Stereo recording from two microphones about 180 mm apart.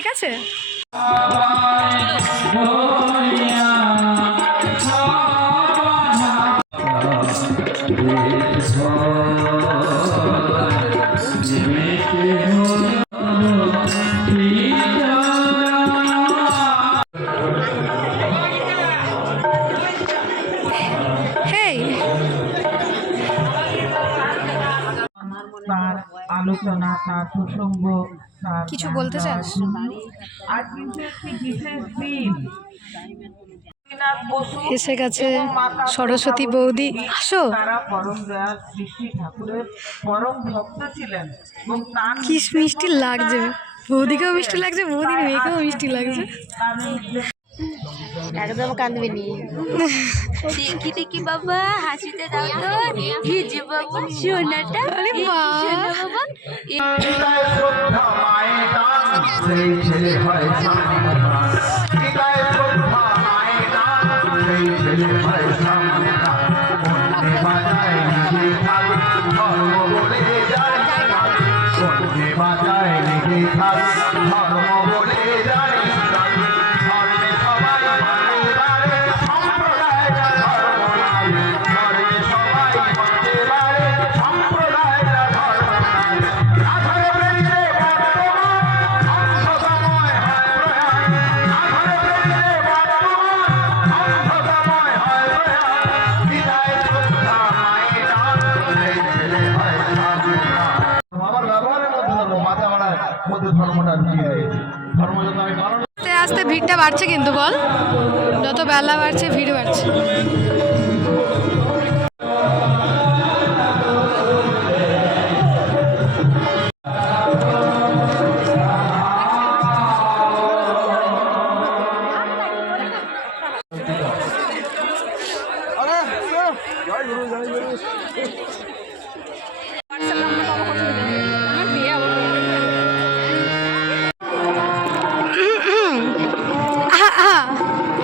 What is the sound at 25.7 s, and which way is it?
Speech, 40° right (ahead or behind).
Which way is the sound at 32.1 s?
40° right (ahead or behind).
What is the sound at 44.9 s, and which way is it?
Speech, 10° right (ahead or behind).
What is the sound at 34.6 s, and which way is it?
Speech, centre (ahead or behind).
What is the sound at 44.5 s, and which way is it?
Speech, centre (ahead or behind).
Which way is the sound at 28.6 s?
30° left (ahead or behind).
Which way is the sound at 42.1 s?
15° left (ahead or behind).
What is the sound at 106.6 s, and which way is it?
A woman's voice, centre (ahead or behind).